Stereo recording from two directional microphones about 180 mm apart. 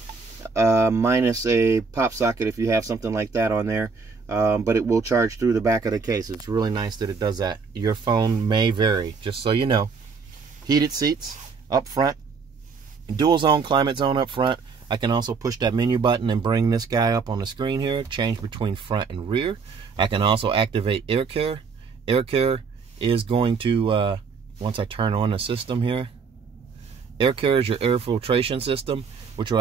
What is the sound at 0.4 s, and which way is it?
Speech, 15° right (ahead or behind).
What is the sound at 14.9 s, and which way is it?
Speech, 25° right (ahead or behind).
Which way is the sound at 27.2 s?
30° right (ahead or behind).